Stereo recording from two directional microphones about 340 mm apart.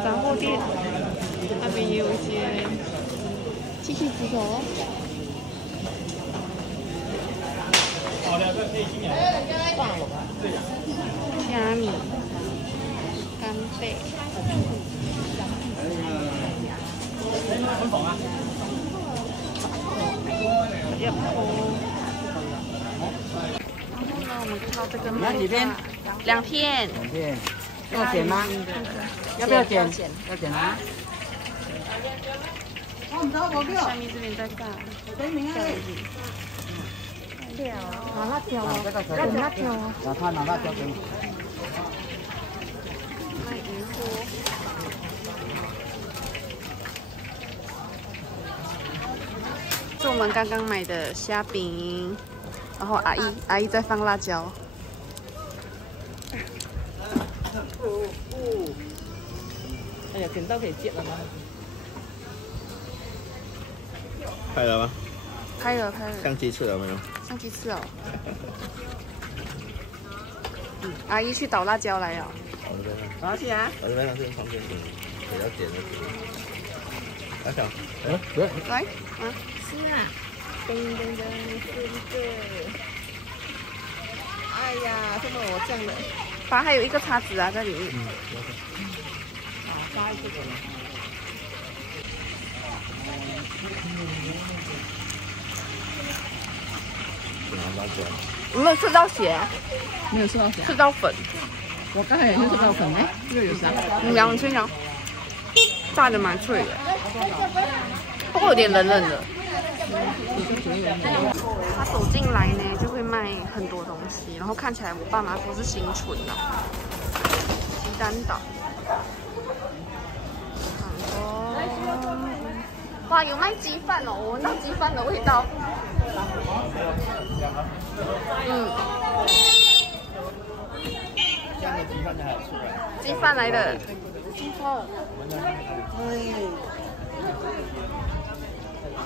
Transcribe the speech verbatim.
杂货店，那边也有一些机器指头。好两个可以进来，放了吧？对呀。虾米、干贝。很饱啊。要抠。然后呢，我们看到这个买几片？两片。两片。要剪吗？要不要剪？要剪啊！下面这边在干。料，拿辣椒啊！点辣椒啊！拿它拿辣椒给你。卖鱼货。是我们刚刚买的虾饼，然后阿姨阿姨在放辣椒。 哦哦！哎呀，剪刀可以剪了吗？拍了吗？拍了，拍了。相机吃了没有？相机吃了。嗯，阿姨去捣辣椒来了。我这边。我去啊！我这边是方便面，我要剪的。来小，哎，来，来，啊，吃啊！噔噔噔，这个。哎呀，这么我这样的。 爸还有一个叉子啊，在里面。嗯，好，抓一个。有没有吃到血？没有吃到血。吃到粉。我刚才也是吃到粉哎，这个有啥？你咬，你吹咬。炸的蛮脆的，不过有点冷冷的。他走进来呢，就会卖很多东西，然后看起来我爸妈说是新春的鸡蛋岛。哦，哇，有卖鸡饭哦，我闻到鸡饭的味道。嗯，这样的鸡饭才好吃啊！鸡饭来的，鸡饭，对。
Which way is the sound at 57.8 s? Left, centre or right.
Centre.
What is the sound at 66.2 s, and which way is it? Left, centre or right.
Speech, centre.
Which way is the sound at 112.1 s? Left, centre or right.
Centre.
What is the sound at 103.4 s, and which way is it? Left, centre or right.
Speech, left.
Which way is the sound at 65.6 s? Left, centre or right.
Centre.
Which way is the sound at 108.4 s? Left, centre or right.
Centre.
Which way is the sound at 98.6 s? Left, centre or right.
Centre.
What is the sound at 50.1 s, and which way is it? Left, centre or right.
A woman's voice, centre.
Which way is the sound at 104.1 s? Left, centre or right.
Centre.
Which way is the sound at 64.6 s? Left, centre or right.
Left.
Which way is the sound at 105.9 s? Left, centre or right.
Centre.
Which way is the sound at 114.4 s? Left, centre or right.
Centre.